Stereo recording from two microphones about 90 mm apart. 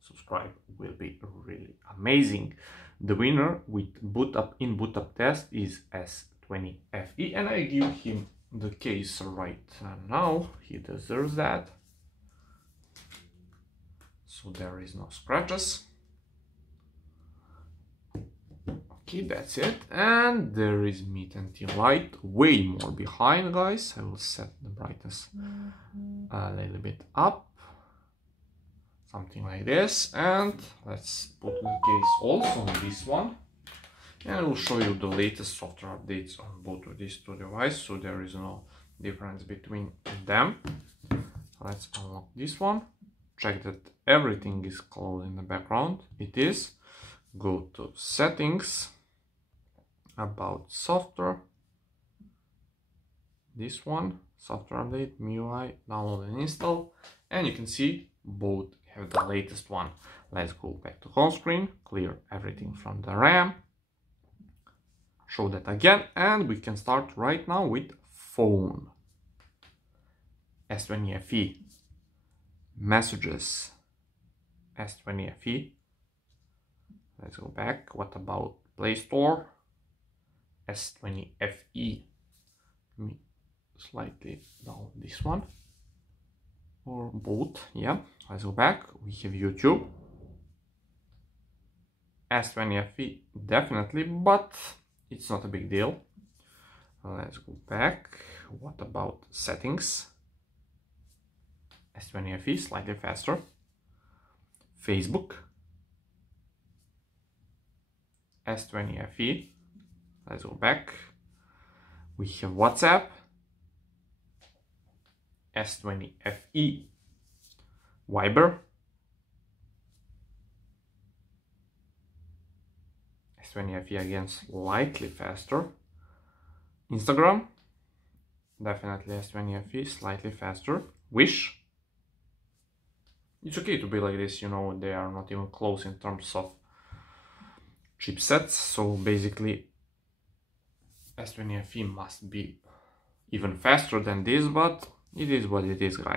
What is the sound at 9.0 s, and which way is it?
Speech, centre (ahead or behind).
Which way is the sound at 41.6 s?
25° right (ahead or behind).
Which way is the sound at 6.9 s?
5° left (ahead or behind).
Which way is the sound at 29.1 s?
30° right (ahead or behind).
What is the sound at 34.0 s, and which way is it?
Speech, centre (ahead or behind).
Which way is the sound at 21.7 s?
25° right (ahead or behind).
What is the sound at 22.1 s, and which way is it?
Speech, 35° right (ahead or behind).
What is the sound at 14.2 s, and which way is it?
Speech, 5° right (ahead or behind).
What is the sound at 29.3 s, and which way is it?
Speech, 10° right (ahead or behind).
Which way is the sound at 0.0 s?
65° left (ahead or behind).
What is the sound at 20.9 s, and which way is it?
Speech, 5° right (ahead or behind).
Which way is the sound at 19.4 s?
15° right (ahead or behind).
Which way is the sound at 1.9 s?
30° right (ahead or behind).